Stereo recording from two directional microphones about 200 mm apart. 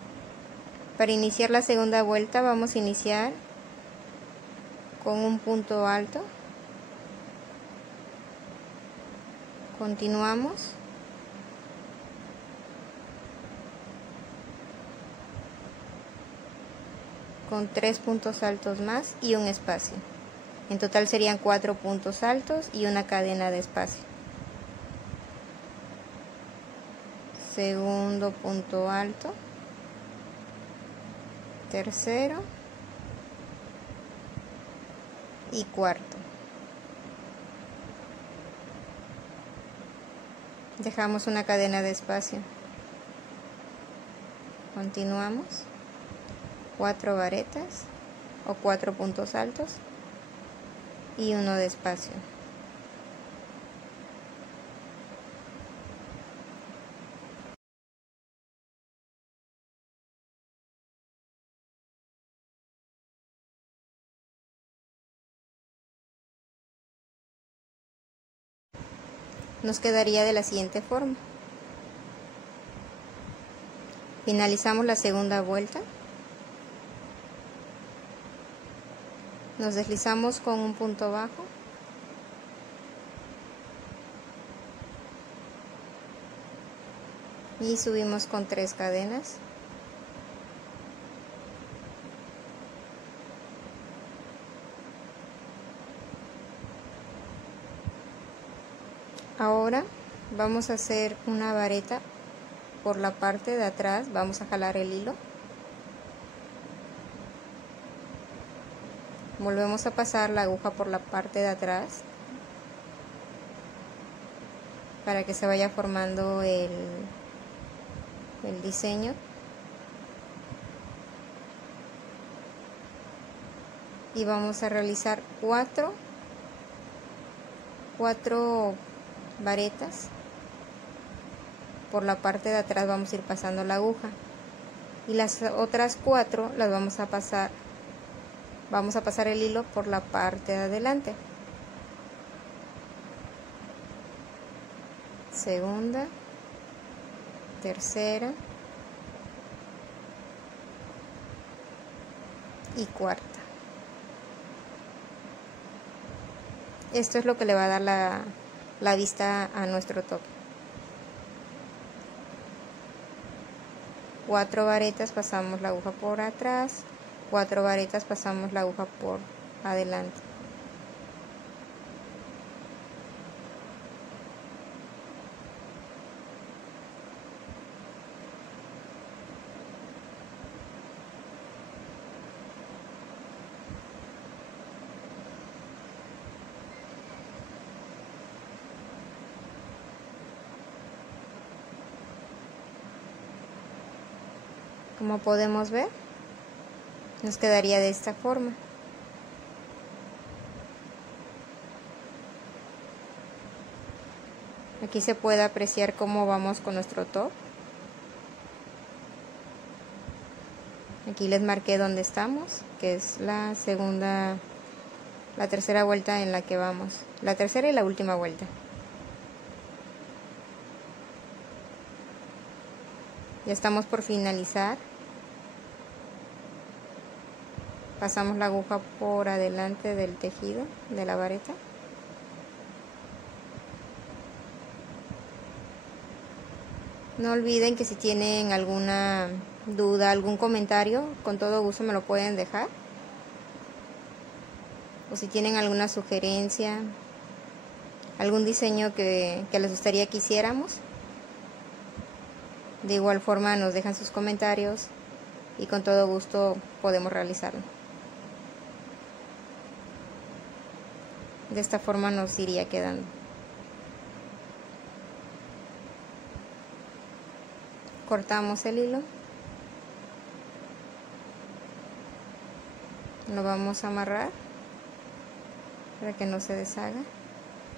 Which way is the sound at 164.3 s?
10° left (ahead or behind).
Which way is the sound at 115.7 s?
15° left (ahead or behind).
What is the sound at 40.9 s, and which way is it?
Speech, centre (ahead or behind).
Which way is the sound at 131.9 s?
15° left (ahead or behind).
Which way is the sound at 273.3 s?
10° left (ahead or behind).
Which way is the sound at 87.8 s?
15° left (ahead or behind).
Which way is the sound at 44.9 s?
10° left (ahead or behind).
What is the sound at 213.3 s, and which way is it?
A woman's voice, 10° left (ahead or behind).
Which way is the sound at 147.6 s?
15° left (ahead or behind).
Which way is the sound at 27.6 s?
10° left (ahead or behind).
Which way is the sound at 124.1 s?
15° left (ahead or behind).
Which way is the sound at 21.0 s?
10° left (ahead or behind).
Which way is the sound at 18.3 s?
5° right (ahead or behind).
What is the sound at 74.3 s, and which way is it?
A woman's voice, 15° left (ahead or behind).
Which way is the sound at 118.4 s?
20° left (ahead or behind).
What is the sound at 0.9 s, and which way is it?
Speech, 5° left (ahead or behind).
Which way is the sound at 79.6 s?
10° left (ahead or behind).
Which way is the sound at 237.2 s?
10° left (ahead or behind).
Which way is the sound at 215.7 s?
10° left (ahead or behind).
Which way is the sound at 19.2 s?
10° left (ahead or behind).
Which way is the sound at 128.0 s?
20° left (ahead or behind).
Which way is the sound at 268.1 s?
10° left (ahead or behind).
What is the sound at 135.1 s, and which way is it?
A woman's voice, 10° left (ahead or behind).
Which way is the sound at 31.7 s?
5° right (ahead or behind).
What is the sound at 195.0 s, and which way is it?
A woman's voice, 20° left (ahead or behind).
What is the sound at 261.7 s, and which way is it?
A woman's voice, centre (ahead or behind).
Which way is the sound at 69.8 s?
15° left (ahead or behind).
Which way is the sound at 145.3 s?
15° left (ahead or behind).